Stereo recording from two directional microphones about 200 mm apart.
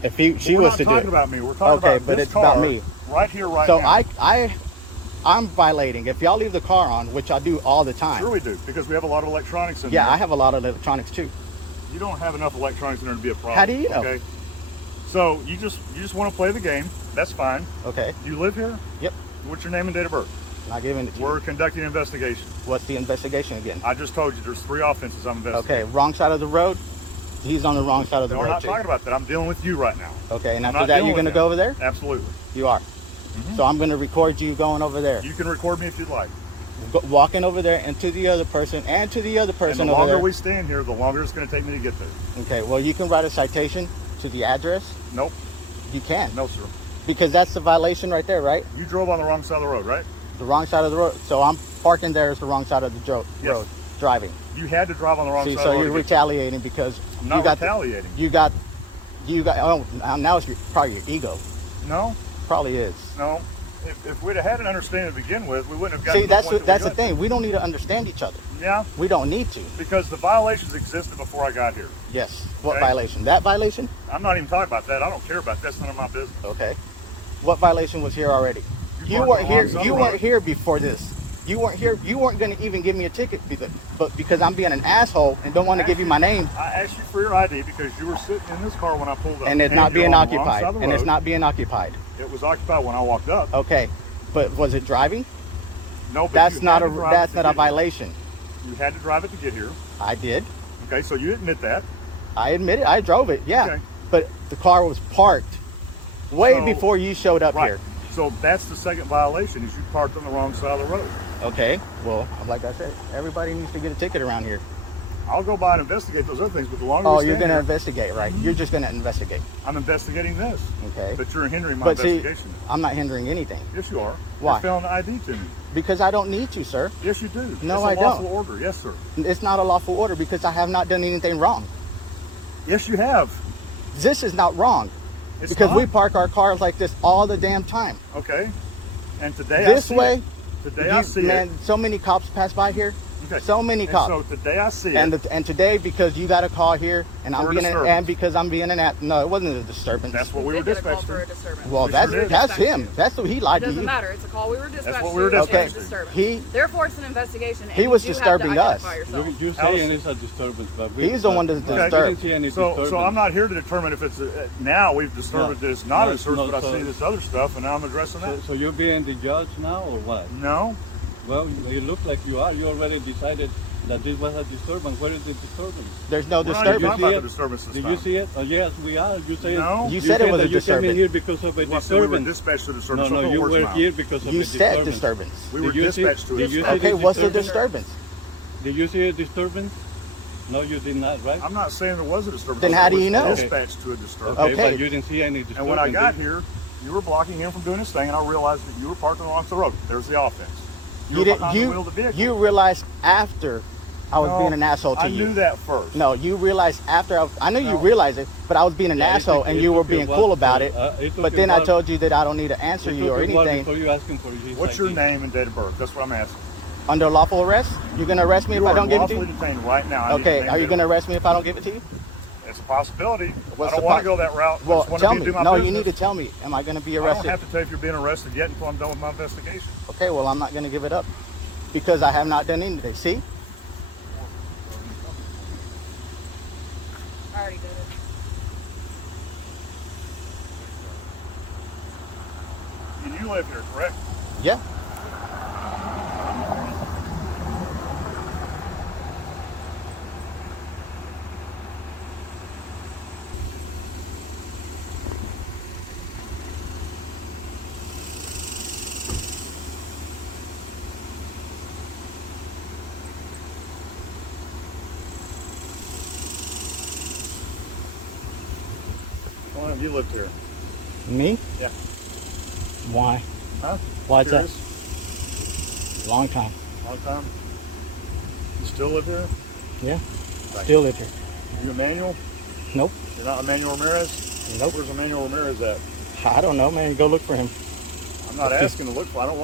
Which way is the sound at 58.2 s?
30° right (ahead or behind).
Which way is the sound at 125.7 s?
30° right (ahead or behind).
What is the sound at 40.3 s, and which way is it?
Speech, 20° right (ahead or behind).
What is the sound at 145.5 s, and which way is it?
Speech, 35° right (ahead or behind).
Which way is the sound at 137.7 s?
20° right (ahead or behind).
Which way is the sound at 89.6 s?
30° right (ahead or behind).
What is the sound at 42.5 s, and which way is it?
Speech, 30° right (ahead or behind).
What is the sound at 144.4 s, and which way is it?
Speech, 15° right (ahead or behind).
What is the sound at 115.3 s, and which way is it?
Speech, 20° right (ahead or behind).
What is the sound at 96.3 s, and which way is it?
Speech, 25° right (ahead or behind).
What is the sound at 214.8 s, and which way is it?
Speech, 20° right (ahead or behind).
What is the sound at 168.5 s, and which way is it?
Speech, 25° right (ahead or behind).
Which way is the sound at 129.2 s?
20° right (ahead or behind).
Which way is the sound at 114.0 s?
30° right (ahead or behind).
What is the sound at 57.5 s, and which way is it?
Speech, 10° right (ahead or behind).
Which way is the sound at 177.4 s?
15° right (ahead or behind).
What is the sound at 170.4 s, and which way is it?
Speech, 10° right (ahead or behind).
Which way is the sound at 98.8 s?
15° right (ahead or behind).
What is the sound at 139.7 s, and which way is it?
Speech, 20° right (ahead or behind).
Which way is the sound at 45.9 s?
30° right (ahead or behind).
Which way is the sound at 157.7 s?
20° right (ahead or behind).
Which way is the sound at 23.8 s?
10° right (ahead or behind).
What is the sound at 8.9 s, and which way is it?
Speech, 15° right (ahead or behind).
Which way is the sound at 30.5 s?
30° right (ahead or behind).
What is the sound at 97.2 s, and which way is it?
Speech, 40° right (ahead or behind).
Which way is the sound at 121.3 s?
15° right (ahead or behind).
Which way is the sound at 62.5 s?
25° right (ahead or behind).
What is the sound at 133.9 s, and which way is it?
Speech, 15° right (ahead or behind).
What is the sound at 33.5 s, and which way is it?
Speech, 25° right (ahead or behind).